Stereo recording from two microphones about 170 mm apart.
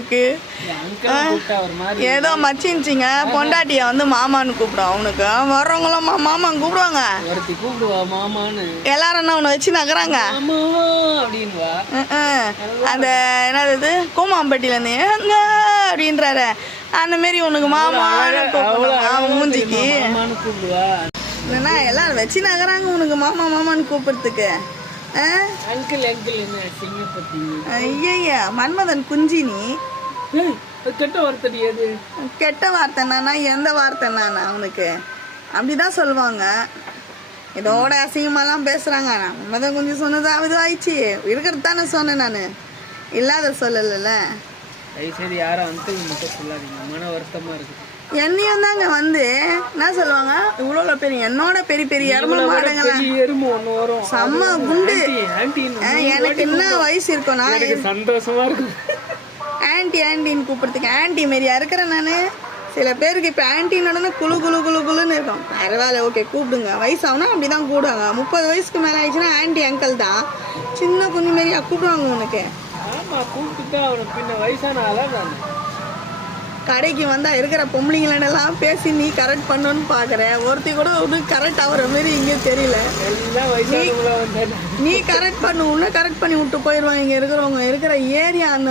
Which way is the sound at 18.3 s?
15° right (ahead or behind).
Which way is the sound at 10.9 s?
25° right (ahead or behind).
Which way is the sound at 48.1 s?
20° right (ahead or behind).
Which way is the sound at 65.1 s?
20° right (ahead or behind).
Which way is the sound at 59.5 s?
20° right (ahead or behind).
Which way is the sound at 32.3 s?
15° right (ahead or behind).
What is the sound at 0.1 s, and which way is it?
Speech, 5° left (ahead or behind).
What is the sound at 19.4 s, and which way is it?
Speech, 5° left (ahead or behind).